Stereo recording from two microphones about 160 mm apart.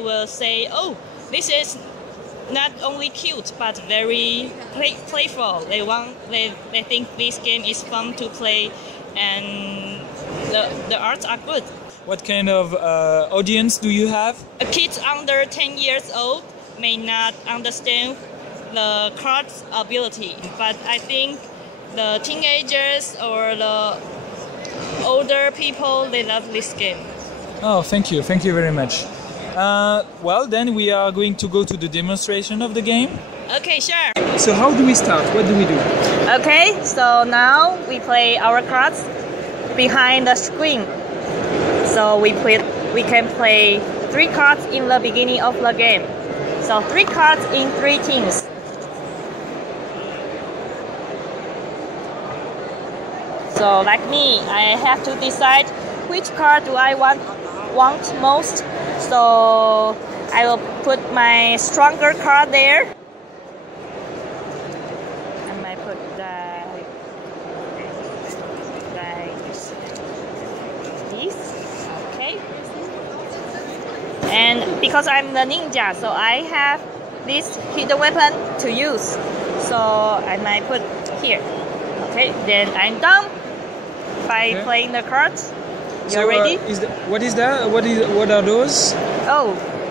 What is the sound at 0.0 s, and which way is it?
Speech, 45° left (ahead or behind).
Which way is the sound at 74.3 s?
Centre (ahead or behind).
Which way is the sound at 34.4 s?
25° left (ahead or behind).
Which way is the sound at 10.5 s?
45° left (ahead or behind).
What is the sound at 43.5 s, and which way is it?
Speech, 70° right (ahead or behind).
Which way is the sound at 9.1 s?
40° left (ahead or behind).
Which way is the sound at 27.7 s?
30° left (ahead or behind).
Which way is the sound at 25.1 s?
55° left (ahead or behind).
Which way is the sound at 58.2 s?
10° right (ahead or behind).